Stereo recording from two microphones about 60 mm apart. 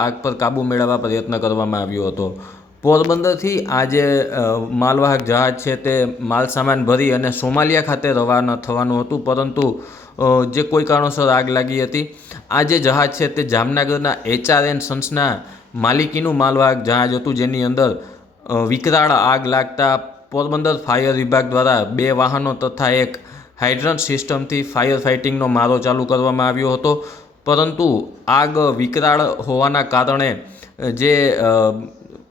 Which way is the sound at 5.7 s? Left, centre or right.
Left.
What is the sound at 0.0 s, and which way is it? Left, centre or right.
A man's voice, left.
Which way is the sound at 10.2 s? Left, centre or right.
Left.